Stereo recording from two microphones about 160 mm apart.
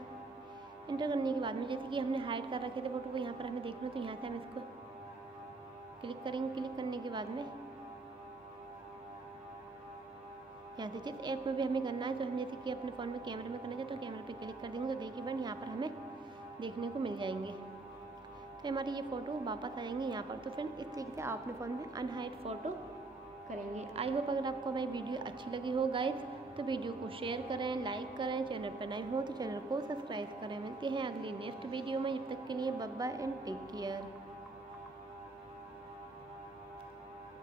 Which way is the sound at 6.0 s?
30° right (ahead or behind).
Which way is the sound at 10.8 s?
25° right (ahead or behind).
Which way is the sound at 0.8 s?
25° right (ahead or behind).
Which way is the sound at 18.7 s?
25° right (ahead or behind).